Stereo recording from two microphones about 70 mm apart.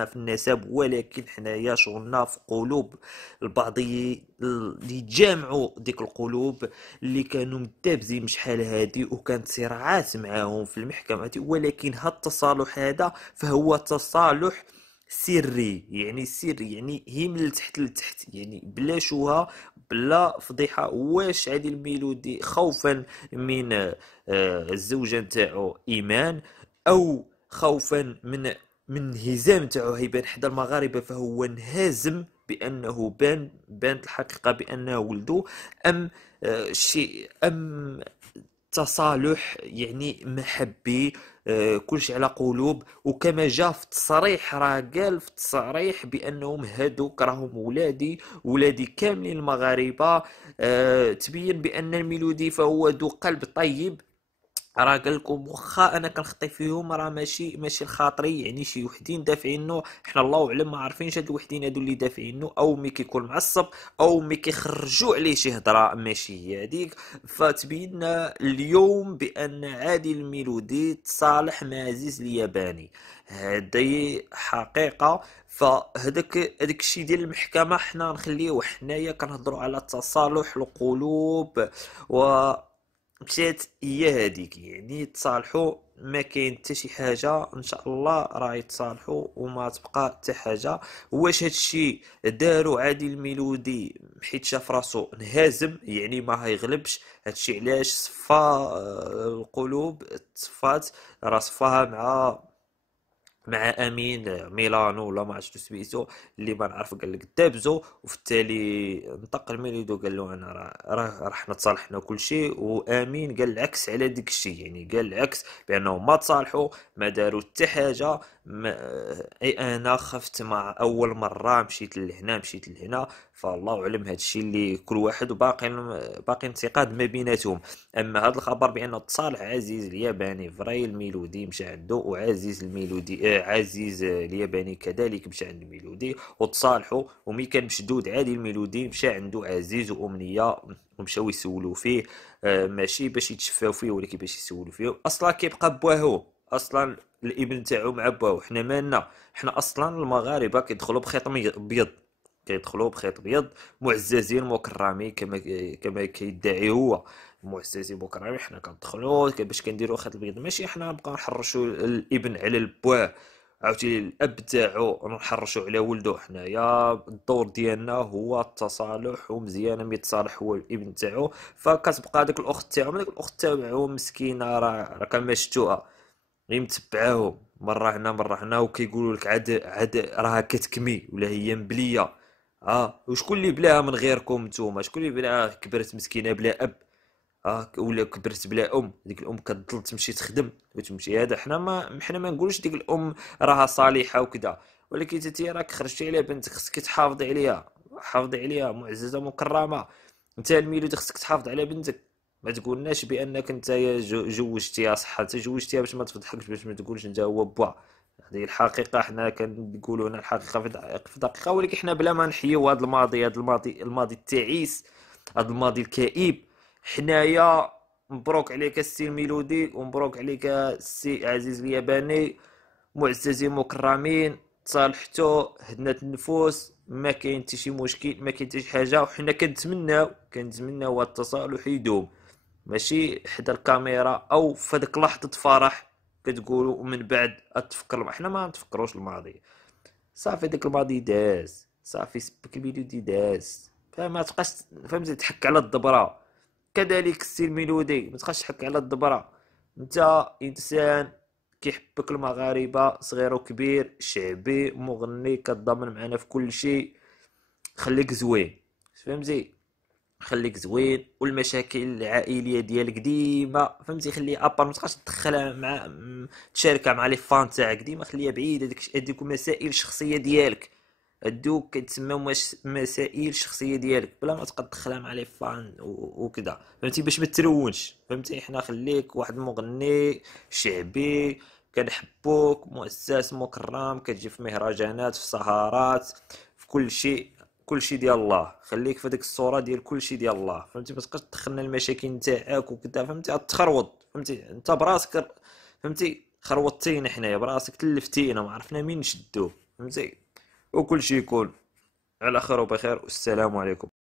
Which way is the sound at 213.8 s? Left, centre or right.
Right.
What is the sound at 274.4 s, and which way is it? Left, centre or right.
Speech, centre.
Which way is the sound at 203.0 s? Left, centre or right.
Right.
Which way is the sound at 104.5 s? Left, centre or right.
Right.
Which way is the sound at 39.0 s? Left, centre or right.
Centre.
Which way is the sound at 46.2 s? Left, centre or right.
Right.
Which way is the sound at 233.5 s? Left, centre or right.
Right.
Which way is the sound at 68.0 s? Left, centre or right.
Centre.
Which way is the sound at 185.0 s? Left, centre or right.
Right.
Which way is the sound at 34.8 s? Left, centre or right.
Right.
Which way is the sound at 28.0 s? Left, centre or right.
Centre.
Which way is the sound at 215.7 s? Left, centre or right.
Right.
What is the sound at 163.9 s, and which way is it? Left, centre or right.
Speech, right.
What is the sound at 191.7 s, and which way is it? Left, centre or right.
Speech, right.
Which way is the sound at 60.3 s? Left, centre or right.
Right.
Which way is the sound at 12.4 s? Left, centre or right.
Centre.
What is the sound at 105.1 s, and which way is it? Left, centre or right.
Speech, centre.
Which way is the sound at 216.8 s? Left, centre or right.
Right.